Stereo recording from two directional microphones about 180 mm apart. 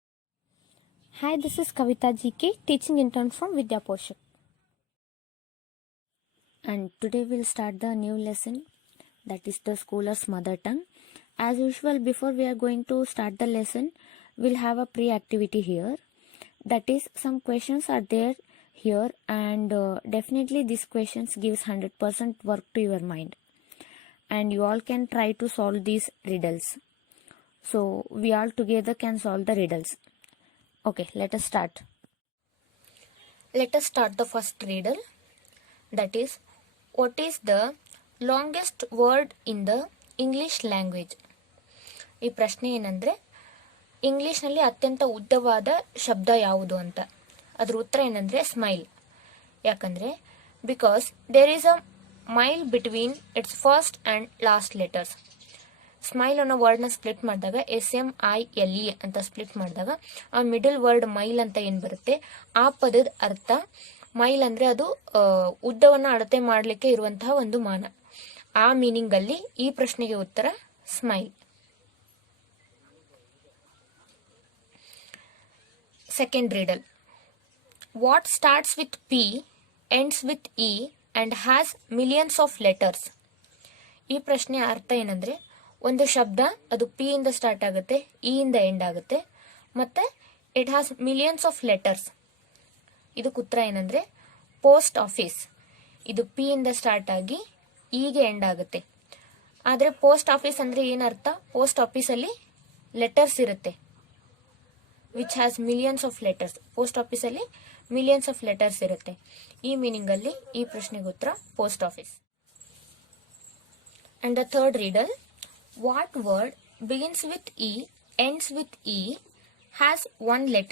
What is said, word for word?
Hi, this is Kavita G K, teaching intern from Vidya Poshak. And today we'll start the new lesson, that is the Scholar's Mother Tongue. As usual, before we are going to start the lesson, we'll have a pre-activity here. That is, some questions are there here, and uh, definitely these questions gives one hundred percent work to your mind. And you all can try to solve these riddles. So we all together can solve the riddles. Okay, let us start. Let us start the first riddle. That is, what is the longest word in the English language? ಈ ಪ್ರಶ್ನೆ ಏನಂದ್ರೆ, ಇಂಗ್ಲಿಷ್ನಲ್ಲಿ ಅತ್ಯಂತ ಉದ್ದವಾದ ಶಬ್ದ ಯಾವುದು ಅಂತ. ಅದ್ರ ಉತ್ತರ ಏನಂದ್ರೆ ಸ್ಮೈಲ್. ಯಾಕಂದ್ರೆ because there is a mile between it's first and last letters. Smile ಅನ್ನೋ ವರ್ಡ್ ನ ಸ್ಪ್ಲಿಟ್ ಮಾಡಿದಾಗ S M I L E ಅಂತ ಸ್ಪ್ಲಿಟ್ ಮಾಡಿದಾಗ ಆ ಮಿಡಲ್ ವರ್ಡ್ ಮೈಲ್ ಅಂತ ಏನ್ ಬರುತ್ತೆ, ಆ ಪದದ ಅರ್ಥ ಮೈಲ್ ಅಂದ್ರೆ ಅದು ಉದ್ದವನ್ನ ಅಳತೆ ಮಾಡ್ಲಿಕ್ಕೆ ಇರುವಂತಹ ಒಂದು ಮಾನ. ಆ ಮೀನಿಂಗ್ ಅಲ್ಲಿ ಈ ಪ್ರಶ್ನೆಗೆ ಉತ್ತರ smile. Second ರೀಡಲ್. What starts with P, ends with E and has millions of letters? ಈ ಪ್ರಶ್ನೆ ಅರ್ಥ ಏನಂದ್ರೆ, ಒಂದು ಶಬ್ದ ಅದು ಪಿ ಇಂದ ಸ್ಟಾರ್ಟ್ ಆಗುತ್ತೆ, ಇ ಇಂದ ಎಂಡ್ ಆಗುತ್ತೆ, ಮತ್ತೆ it has millions of letters. ಇದಕ್ಕೆ ಉತ್ತರ ಏನಂದ್ರೆ ಪೋಸ್ಟ್ ಆಫೀಸ್. ಇದು ಪಿ ಇಂದ ಸ್ಟಾರ್ಟ್ ಆಗಿ ಇಗೆ ಎಂಡ್ ಆಗುತ್ತೆ. ಆದ್ರೆ ಪೋಸ್ಟ್ ಆಫೀಸ್ ಅಂದ್ರೆ ಏನರ್ಥ, ಪೋಸ್ಟ್ ಆಫೀಸ್ ಅಲ್ಲಿ ಲೆಟರ್ಸ್ ಇರುತ್ತೆ, which has millions of letters. Post office ಅಲ್ಲಿ ಮಿಲಿಯನ್ಸ್ ಆಫ್ ಲೆಟರ್ಸ್ ಇರುತ್ತೆ. ಈ ಮೀನಿಂಗ್ ಅಲ್ಲಿ ಈ ಪ್ರಶ್ನೆಗೆ ಉತ್ತರ post office. And the third ರೀಡಲ್. What word begins with E, ends with E, has one letter?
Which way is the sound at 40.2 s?
40° right (ahead or behind).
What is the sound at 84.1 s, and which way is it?
A woman's voice, 45° right (ahead or behind).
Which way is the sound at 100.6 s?
45° right (ahead or behind).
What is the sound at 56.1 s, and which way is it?
A woman's voice, 45° right (ahead or behind).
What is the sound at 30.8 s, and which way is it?
A woman's voice, 25° left (ahead or behind).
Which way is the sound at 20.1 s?
35° left (ahead or behind).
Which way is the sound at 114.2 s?
40° right (ahead or behind).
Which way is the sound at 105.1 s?
45° right (ahead or behind).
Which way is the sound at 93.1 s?
45° right (ahead or behind).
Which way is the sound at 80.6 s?
45° right (ahead or behind).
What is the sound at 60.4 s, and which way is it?
A woman's voice, 45° right (ahead or behind).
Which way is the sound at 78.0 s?
50° right (ahead or behind).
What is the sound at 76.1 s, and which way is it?
A woman's voice, 45° right (ahead or behind).